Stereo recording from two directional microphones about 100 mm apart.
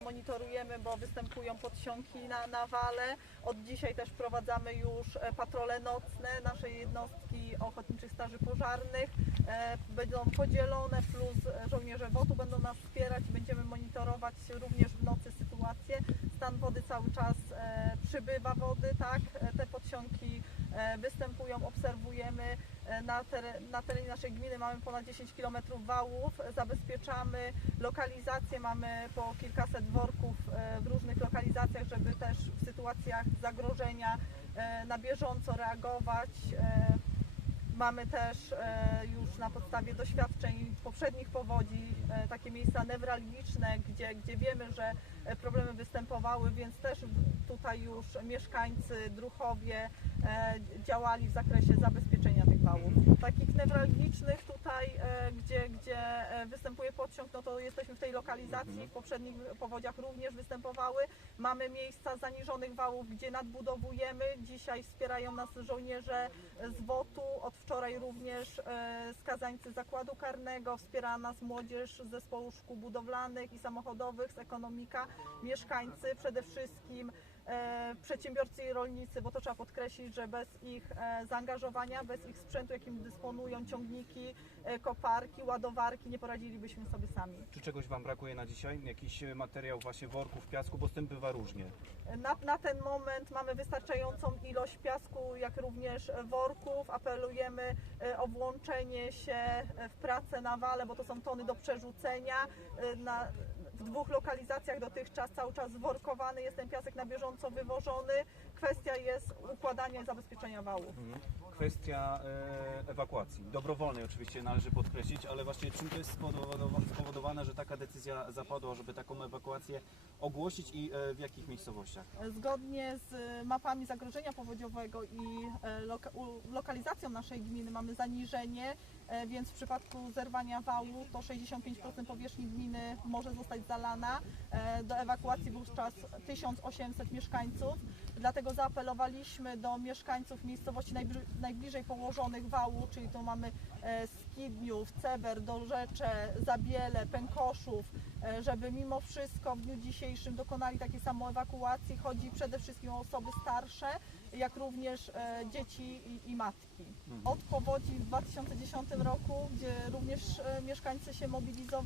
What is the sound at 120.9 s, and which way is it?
Speech, 45° right (ahead or behind).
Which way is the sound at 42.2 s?
15° right (ahead or behind).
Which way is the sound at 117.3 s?
30° right (ahead or behind).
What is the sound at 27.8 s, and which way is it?
Speech, 15° right (ahead or behind).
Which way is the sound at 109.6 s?
25° right (ahead or behind).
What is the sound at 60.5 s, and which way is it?
Speech, 25° right (ahead or behind).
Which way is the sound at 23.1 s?
15° right (ahead or behind).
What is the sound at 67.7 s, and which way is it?
Speech, 25° right (ahead or behind).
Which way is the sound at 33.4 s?
20° right (ahead or behind).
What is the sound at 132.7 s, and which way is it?
Speech, 5° right (ahead or behind).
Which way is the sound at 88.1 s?
55° right (ahead or behind).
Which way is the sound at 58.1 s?
25° right (ahead or behind).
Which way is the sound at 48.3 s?
20° right (ahead or behind).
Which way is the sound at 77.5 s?
25° right (ahead or behind).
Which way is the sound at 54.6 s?
20° right (ahead or behind).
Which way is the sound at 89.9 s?
65° right (ahead or behind).